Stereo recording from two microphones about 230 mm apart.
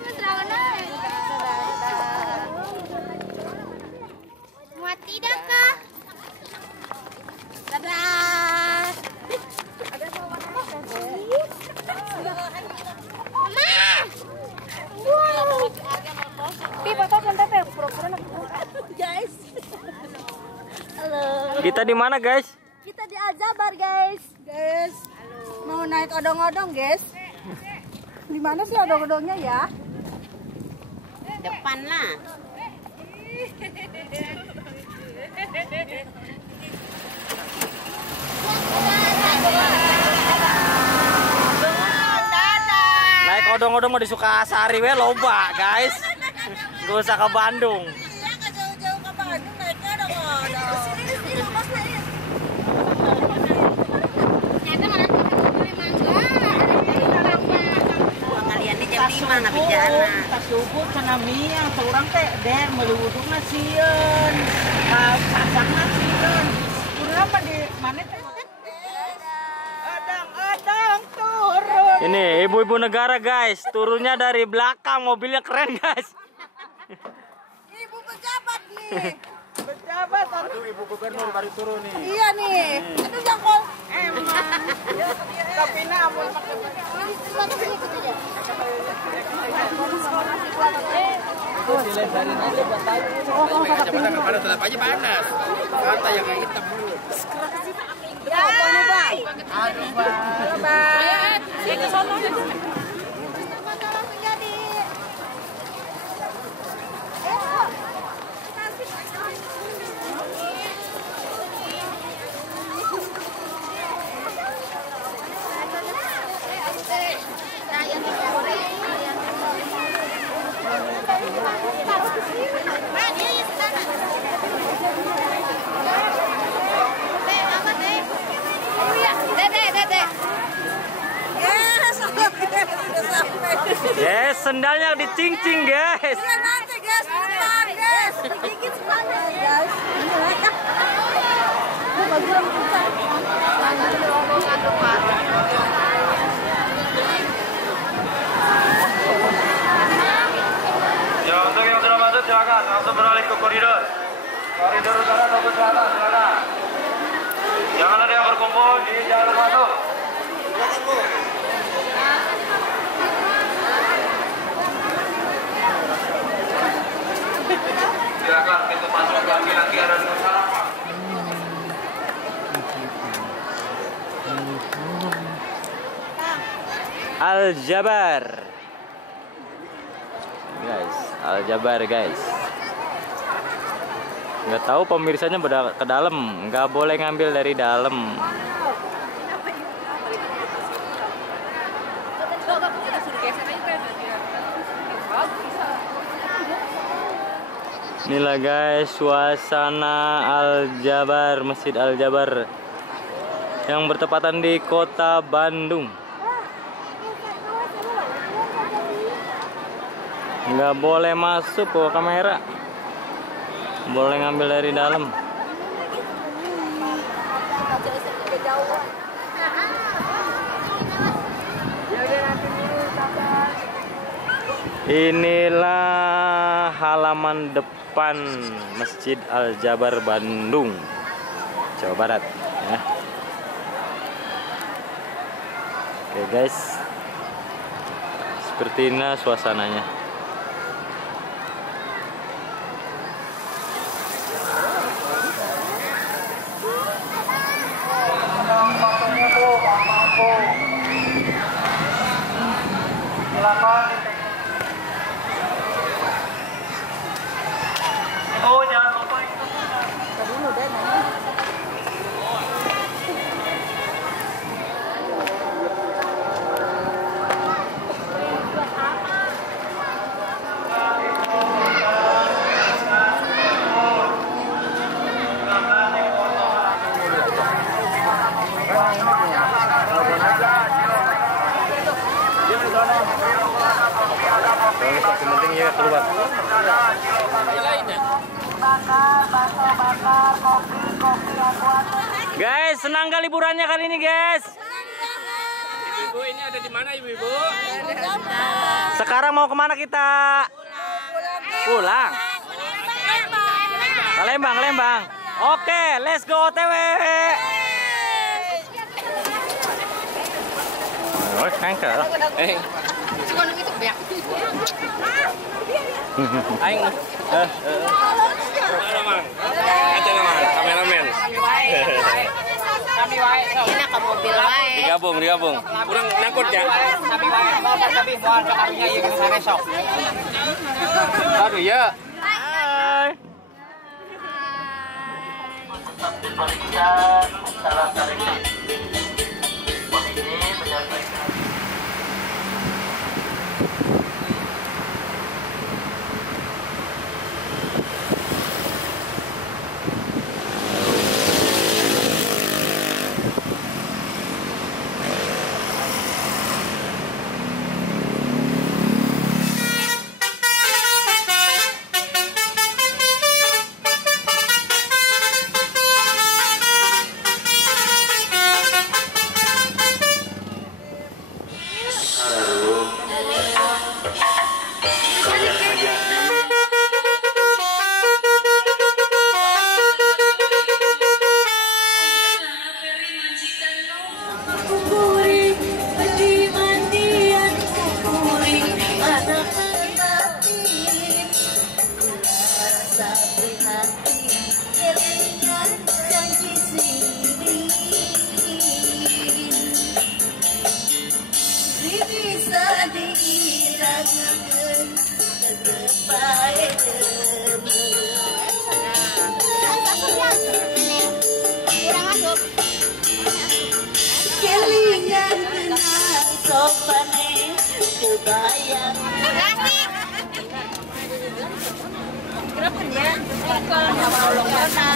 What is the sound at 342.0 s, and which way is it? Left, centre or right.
Vehicle, centre.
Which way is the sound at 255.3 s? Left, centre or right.
Centre.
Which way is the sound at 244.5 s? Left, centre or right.
Centre.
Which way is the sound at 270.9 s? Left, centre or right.
Centre.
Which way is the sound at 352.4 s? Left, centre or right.
Centre.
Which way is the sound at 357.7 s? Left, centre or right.
Centre.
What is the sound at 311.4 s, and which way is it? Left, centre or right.
Speech, centre.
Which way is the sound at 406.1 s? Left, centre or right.
Centre.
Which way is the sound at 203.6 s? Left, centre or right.
Centre.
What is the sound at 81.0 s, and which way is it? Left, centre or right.
Speech, right.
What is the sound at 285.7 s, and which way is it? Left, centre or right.
Speech, centre.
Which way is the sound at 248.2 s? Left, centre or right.
Right.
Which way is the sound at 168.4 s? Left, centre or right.
Centre.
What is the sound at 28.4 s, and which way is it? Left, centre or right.
A woman's voice, centre.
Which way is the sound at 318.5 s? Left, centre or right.
Centre.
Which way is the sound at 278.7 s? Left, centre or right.
Centre.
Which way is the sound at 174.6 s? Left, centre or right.
Centre.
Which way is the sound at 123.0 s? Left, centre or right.
Centre.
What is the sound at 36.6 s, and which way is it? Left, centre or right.
Vehicle, centre.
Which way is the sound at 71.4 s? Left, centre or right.
Centre.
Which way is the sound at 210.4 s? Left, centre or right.
Centre.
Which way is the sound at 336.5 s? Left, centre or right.
Centre.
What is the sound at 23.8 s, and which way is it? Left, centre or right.
Child singing, centre.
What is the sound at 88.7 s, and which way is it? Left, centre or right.
Speech, centre.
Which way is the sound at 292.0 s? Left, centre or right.
Centre.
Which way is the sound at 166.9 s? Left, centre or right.
Centre.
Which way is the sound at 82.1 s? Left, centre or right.
Centre.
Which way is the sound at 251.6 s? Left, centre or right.
Centre.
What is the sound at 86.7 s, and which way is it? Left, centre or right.
Speech, centre.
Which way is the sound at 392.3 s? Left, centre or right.
Centre.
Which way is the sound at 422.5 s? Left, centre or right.
Centre.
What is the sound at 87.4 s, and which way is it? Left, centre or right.
Speech, centre.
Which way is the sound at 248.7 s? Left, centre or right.
Centre.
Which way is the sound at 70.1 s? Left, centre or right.
Centre.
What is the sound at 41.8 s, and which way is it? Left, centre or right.
Vehicle, centre.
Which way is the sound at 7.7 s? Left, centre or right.
Centre.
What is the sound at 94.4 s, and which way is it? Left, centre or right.
Speech, centre.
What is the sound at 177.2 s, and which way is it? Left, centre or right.
Speech, centre.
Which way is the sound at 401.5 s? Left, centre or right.
Centre.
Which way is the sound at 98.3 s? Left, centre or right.
Centre.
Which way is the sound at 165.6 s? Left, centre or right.
Centre.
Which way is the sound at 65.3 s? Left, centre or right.
Centre.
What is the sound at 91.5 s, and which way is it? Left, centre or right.
Speech, centre.